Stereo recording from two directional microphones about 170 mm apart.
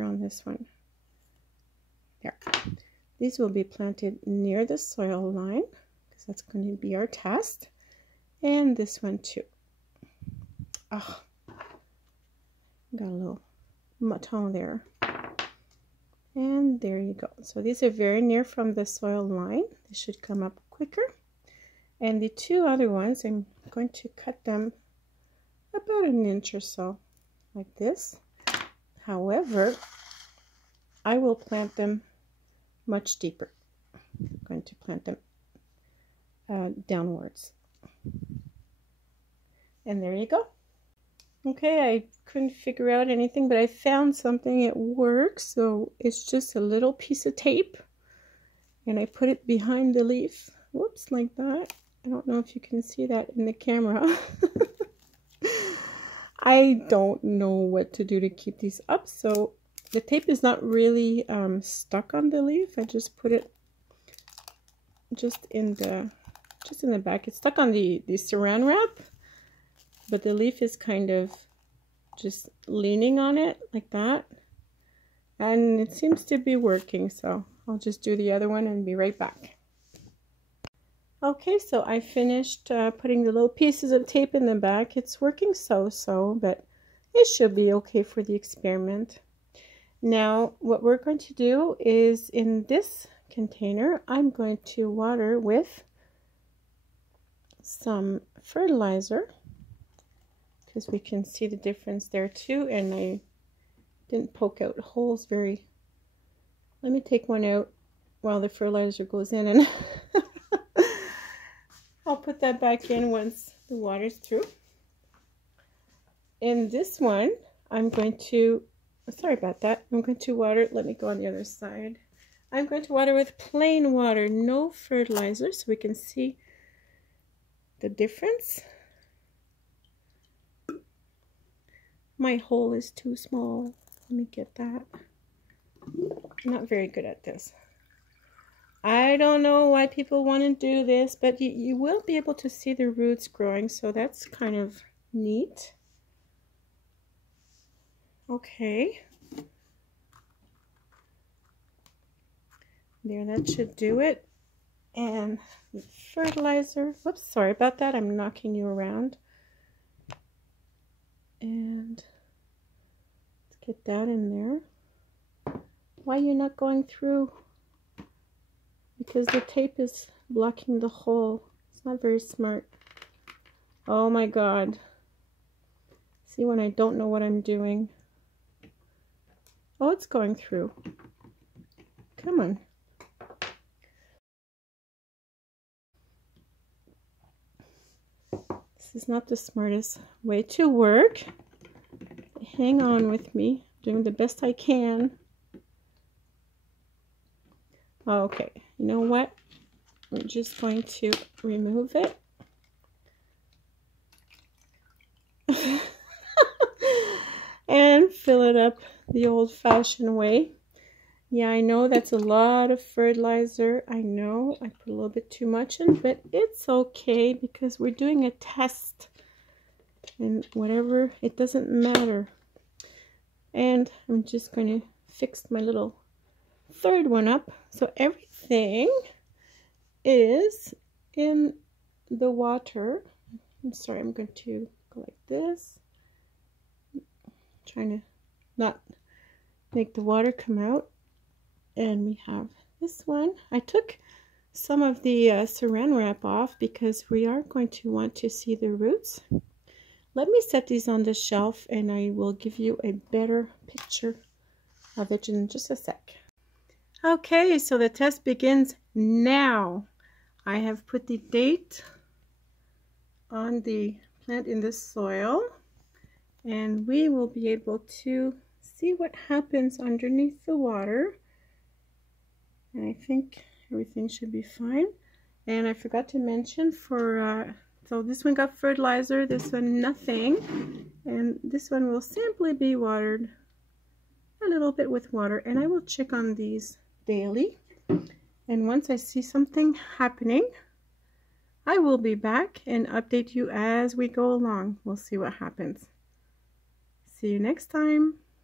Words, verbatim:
on this one. There. These will be planted near the soil line because that's going to be our test. And this one too. Oh, got a little mouton there. And there you go. So these are very near from the soil line. They should come up quicker. And the two other ones, I'm going to cut them about an inch or so, like this. However, I will plant them much deeper. I'm going to plant them uh, downwards. And there you go. Okay, I couldn't figure out anything, but I found something. It works. So it's just a little piece of tape, and I put it behind the leaf. Whoops, like that. I don't know if you can see that in the camera. I don't know what to do to keep these up, so the tape is not really um, stuck on the leaf. I just put it just in the just in the back. It's stuck on the the saran wrap, but the leaf is kind of just leaning on it like that, and it seems to be working. So I'll just do the other one and be right back. Okay, so I finished uh, putting the little pieces of tape in the back. It's working so-so, but it should be okay for the experiment. Now, what we're going to do is in this container, I'm going to water with some fertilizer, because we can see the difference there too, and I didn't poke out holes very. Let me take one out while the fertilizer goes in, and I'll put that back in once the water's through. In this one, I'm going to, sorry about that, I'm going to water, let me go on the other side. I'm going to water with plain water, no fertilizer, so we can see the difference. My hole is too small. Let me get that. I'm not very good at this. I don't know why people want to do this, but you, you will be able to see the roots growing, so that's kind of neat. Okay. There, that should do it. And the fertilizer. Whoops, sorry about that. I'm knocking you around. And let's get that in there. Why are you not going through? Because the tape is blocking the hole. It's not very smart. Oh my God. See, when I don't know what I'm doing. Oh, it's going through. Come on. This is not the smartest way to work. Hang on with me. Doing the best I can. Okay, you know what? I'm just going to remove it. And fill it up the old-fashioned way. Yeah, I know that's a lot of fertilizer. I know I put a little bit too much in, but it's okay because we're doing a test. And whatever, it doesn't matter. And I'm just going to fix my little third one up. So everything is in the water. I'm sorry, I'm going to go like this. I'm trying to not make the water come out. And we have this one. I took some of the uh, saran wrap off because we are going to want to see the roots. Let me set these on the shelf and I will give you a better picture of it in just a sec. Okay, so the test begins now. I have put the date on the plant in the soil and we will be able to see what happens underneath the water. And I think everything should be fine. And I forgot to mention for, uh, so this one got fertilizer, this one nothing. And this one will simply be watered a little bit with water. And I will check on these daily. And once I see something happening, I will be back and update you as we go along. We'll see what happens. See you next time.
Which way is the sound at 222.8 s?
30° right (ahead or behind).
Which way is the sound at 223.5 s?
35° right (ahead or behind).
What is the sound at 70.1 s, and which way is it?
Speech, 30° right (ahead or behind).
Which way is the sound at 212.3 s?
30° right (ahead or behind).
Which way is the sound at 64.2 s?
Centre (ahead or behind).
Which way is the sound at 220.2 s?
30° right (ahead or behind).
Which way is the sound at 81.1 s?
20° right (ahead or behind).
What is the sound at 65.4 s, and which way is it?
Speech, 30° right (ahead or behind).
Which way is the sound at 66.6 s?
30° right (ahead or behind).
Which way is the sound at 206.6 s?
30° right (ahead or behind).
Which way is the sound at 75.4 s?
25° right (ahead or behind).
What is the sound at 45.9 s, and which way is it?
Speech, 20° right (ahead or behind).